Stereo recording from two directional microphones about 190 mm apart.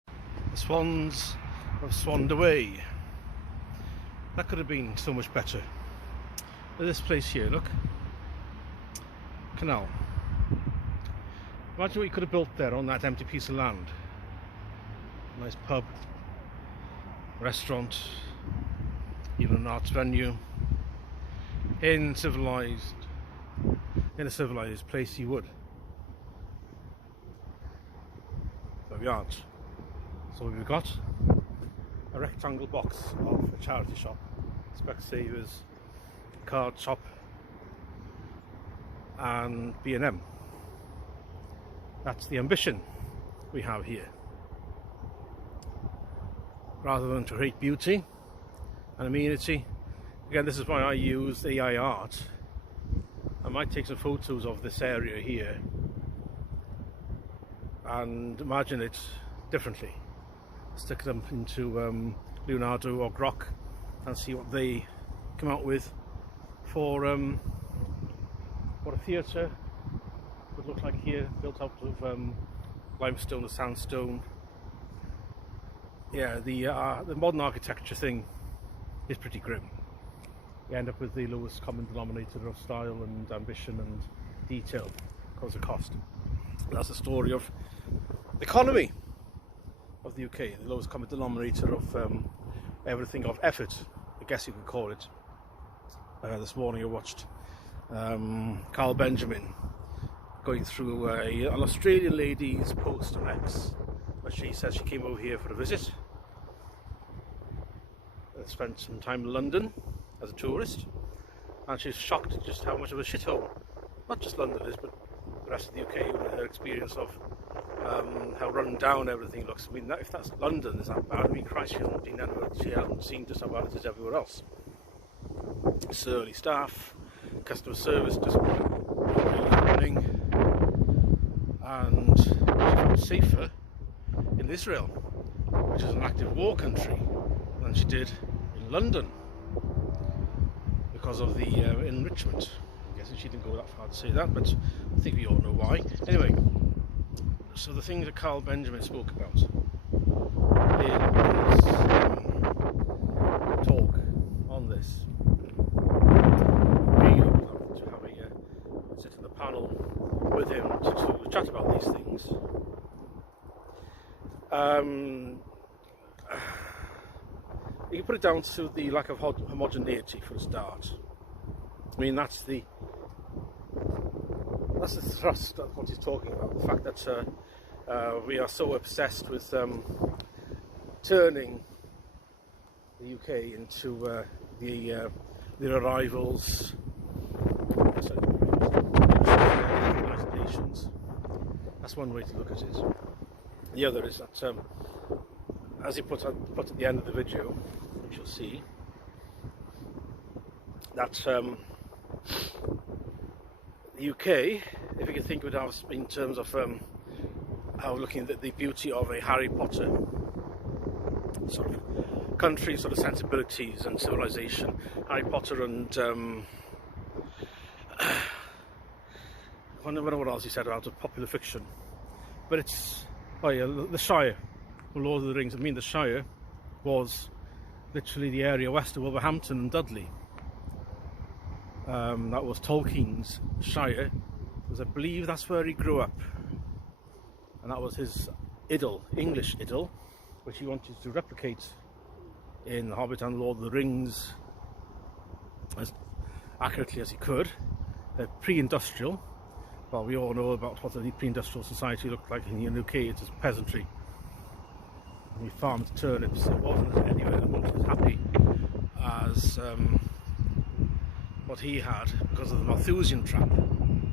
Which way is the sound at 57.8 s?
Centre (ahead or behind).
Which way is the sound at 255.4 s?
15° left (ahead or behind).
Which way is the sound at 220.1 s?
Centre (ahead or behind).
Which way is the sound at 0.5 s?
5° right (ahead or behind).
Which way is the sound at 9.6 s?
25° right (ahead or behind).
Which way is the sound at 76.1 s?
5° left (ahead or behind).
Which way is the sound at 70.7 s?
5° left (ahead or behind).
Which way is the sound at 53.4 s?
5° left (ahead or behind).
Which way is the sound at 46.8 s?
Centre (ahead or behind).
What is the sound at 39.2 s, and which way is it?
Speech, centre (ahead or behind).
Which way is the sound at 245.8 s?
5° left (ahead or behind).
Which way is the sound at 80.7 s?
5° left (ahead or behind).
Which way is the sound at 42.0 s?
5° left (ahead or behind).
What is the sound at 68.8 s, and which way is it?
Speech, 5° left (ahead or behind).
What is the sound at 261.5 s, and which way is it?
Speech, 10° left (ahead or behind).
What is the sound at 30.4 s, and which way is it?
Speech, 5° left (ahead or behind).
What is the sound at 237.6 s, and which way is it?
Speech, 5° left (ahead or behind).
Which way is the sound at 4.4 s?
15° right (ahead or behind).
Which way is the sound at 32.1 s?
20° right (ahead or behind).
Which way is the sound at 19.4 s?
Centre (ahead or behind).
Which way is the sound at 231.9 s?
5° left (ahead or behind).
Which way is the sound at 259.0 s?
5° left (ahead or behind).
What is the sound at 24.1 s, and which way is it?
Speech, centre (ahead or behind).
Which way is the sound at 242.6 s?
10° left (ahead or behind).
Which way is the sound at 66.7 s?
Centre (ahead or behind).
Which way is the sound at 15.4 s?
15° right (ahead or behind).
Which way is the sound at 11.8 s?
15° right (ahead or behind).